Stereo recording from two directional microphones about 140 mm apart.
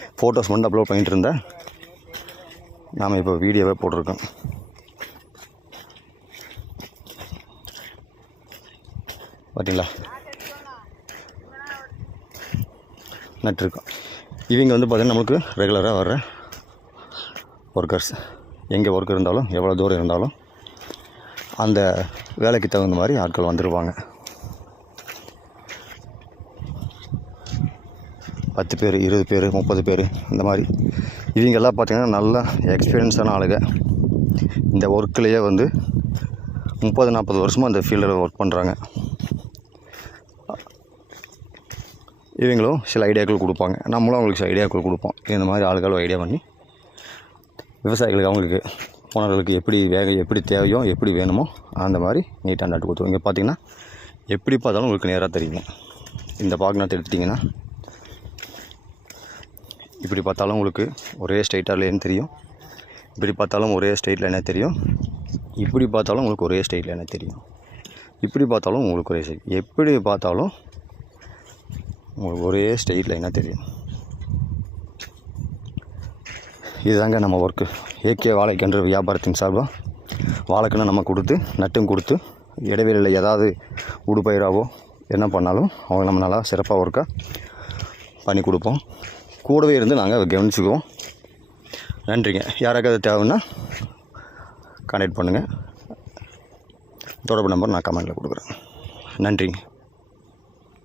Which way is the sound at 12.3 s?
90° right.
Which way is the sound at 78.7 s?
30° left (ahead or behind).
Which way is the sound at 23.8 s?
10° left (ahead or behind).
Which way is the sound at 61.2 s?
5° left (ahead or behind).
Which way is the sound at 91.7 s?
5° right (ahead or behind).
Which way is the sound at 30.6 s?
25° left (ahead or behind).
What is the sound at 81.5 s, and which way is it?
Speech, 30° left (ahead or behind).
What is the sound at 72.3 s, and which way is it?
Speech, 30° left (ahead or behind).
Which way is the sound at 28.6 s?
25° left (ahead or behind).